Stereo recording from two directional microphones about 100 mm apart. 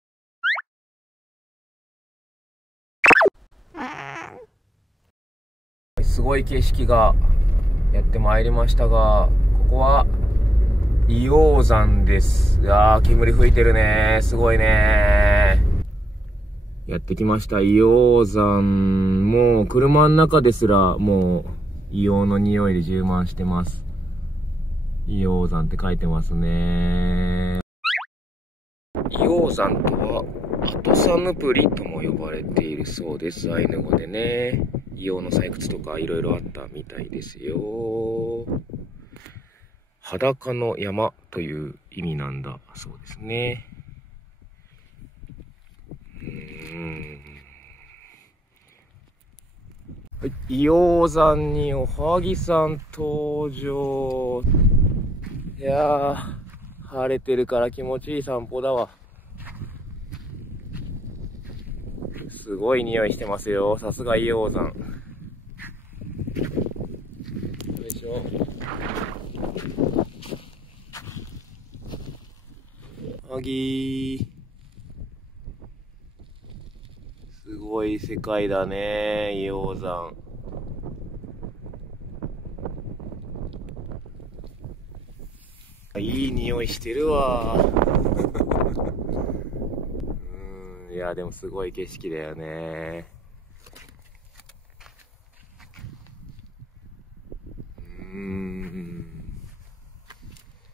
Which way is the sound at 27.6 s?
Centre (ahead or behind).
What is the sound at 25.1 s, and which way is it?
Speech, 15° left (ahead or behind).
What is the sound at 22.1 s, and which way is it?
Speech, 5° left (ahead or behind).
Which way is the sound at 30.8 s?
35° left (ahead or behind).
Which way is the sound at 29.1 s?
15° left (ahead or behind).